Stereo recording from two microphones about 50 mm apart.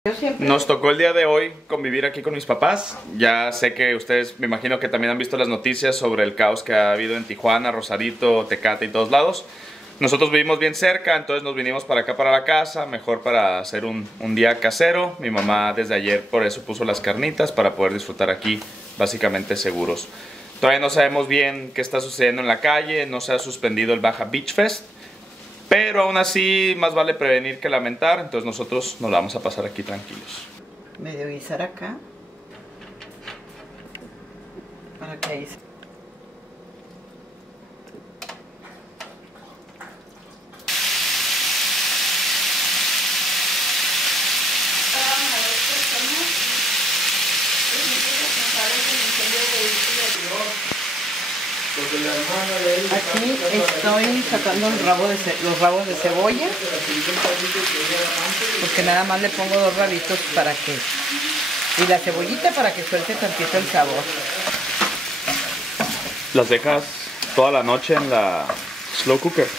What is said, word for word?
Nos tocó el día de hoy convivir aquí con mis papás. Ya sé que ustedes, me imagino que también han visto las noticias sobre el caos que ha habido en Tijuana, Rosarito, Tecate y todos lados. Nosotros vivimos bien cerca, entonces nos vinimos para acá, para la casa, mejor para hacer un, un día casero. Mi mamá desde ayer por eso puso las carnitas para poder disfrutar aquí básicamente seguros. Todavía no sabemos bien qué está sucediendo en la calle, no se ha suspendido el Baja Beach Fest. Pero aún así, más vale prevenir que lamentar, entonces nosotros nos la vamos a pasar aquí tranquilos. Medio guisar acá. ¿Para qué hice? Aquí estoy sacando el rabo de los rabos de cebolla, porque nada más le pongo dos rabitos para que, y la cebollita para que suelte tantito el sabor. Las dejas toda la noche en la slow cooker.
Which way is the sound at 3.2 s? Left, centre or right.
Centre.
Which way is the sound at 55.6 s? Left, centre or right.
Centre.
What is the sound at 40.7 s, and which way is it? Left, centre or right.
Steam, centre.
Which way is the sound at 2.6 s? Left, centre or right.
Centre.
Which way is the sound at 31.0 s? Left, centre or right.
Right.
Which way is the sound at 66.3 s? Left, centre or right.
Centre.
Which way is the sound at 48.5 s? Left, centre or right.
Centre.